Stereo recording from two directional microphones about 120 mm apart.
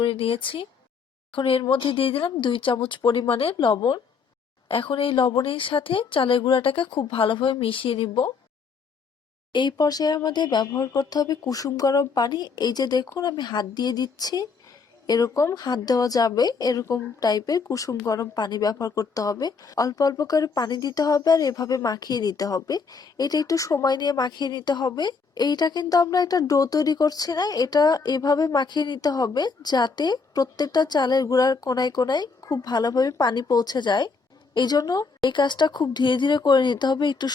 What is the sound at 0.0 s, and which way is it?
Speech, 45° left (ahead or behind).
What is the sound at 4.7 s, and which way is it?
Speech, 45° left (ahead or behind).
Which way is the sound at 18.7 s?
30° left (ahead or behind).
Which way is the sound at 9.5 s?
40° left (ahead or behind).